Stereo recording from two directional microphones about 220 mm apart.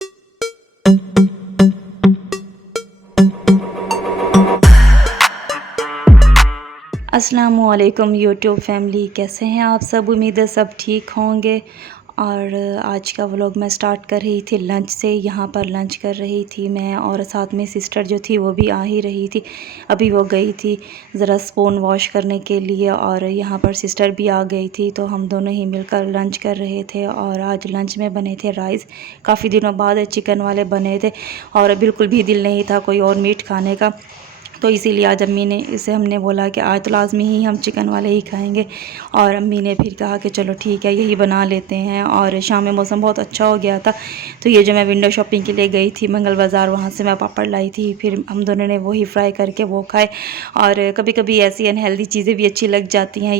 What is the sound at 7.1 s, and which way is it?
Speech, 45° right (ahead or behind).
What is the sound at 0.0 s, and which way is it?
Music, centre (ahead or behind).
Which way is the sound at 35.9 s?
45° right (ahead or behind).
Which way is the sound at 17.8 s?
45° right (ahead or behind).